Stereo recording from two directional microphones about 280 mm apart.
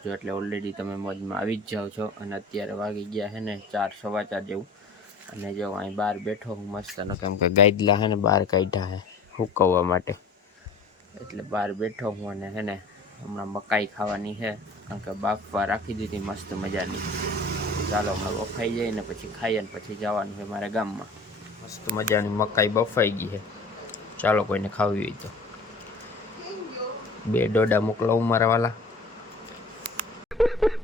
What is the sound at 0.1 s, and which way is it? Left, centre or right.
Speech, centre.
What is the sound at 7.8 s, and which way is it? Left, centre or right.
Speech, centre.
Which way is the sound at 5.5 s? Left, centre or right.
Centre.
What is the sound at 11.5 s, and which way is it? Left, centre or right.
Speech, centre.